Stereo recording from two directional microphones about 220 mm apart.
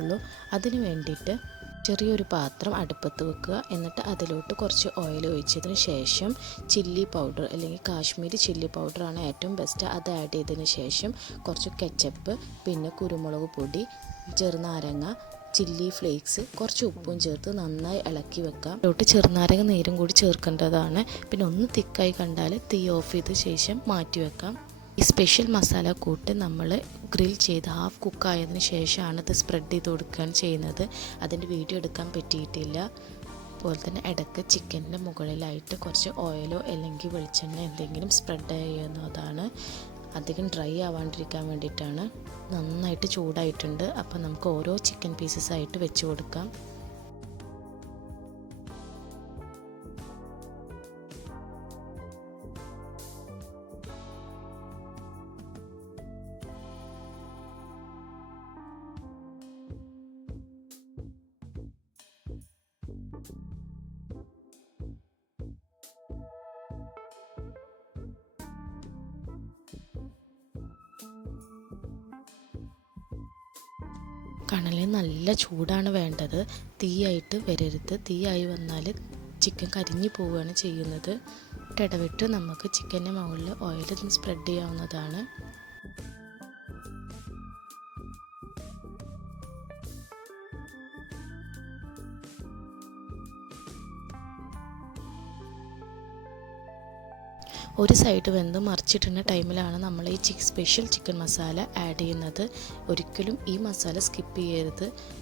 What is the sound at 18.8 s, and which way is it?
Speech, 35° right (ahead or behind).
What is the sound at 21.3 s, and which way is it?
Speech, 35° right (ahead or behind).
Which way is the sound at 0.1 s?
30° right (ahead or behind).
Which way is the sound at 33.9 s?
35° right (ahead or behind).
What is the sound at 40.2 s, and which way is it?
Speech, 25° right (ahead or behind).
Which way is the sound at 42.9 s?
30° right (ahead or behind).